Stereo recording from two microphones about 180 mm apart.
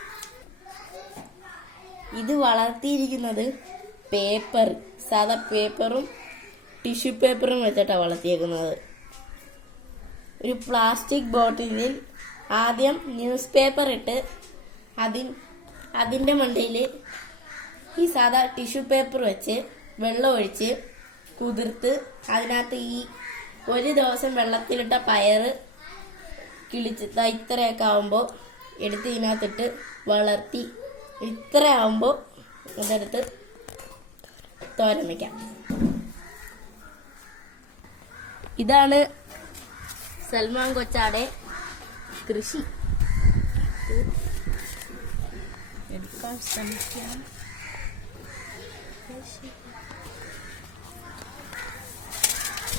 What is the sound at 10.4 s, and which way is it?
A woman's voice, 30° right (ahead or behind).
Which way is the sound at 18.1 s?
45° right (ahead or behind).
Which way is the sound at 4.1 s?
25° right (ahead or behind).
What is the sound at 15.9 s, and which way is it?
A woman's voice, 60° right (ahead or behind).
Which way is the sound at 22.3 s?
40° right (ahead or behind).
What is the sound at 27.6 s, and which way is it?
A woman's voice, 40° right (ahead or behind).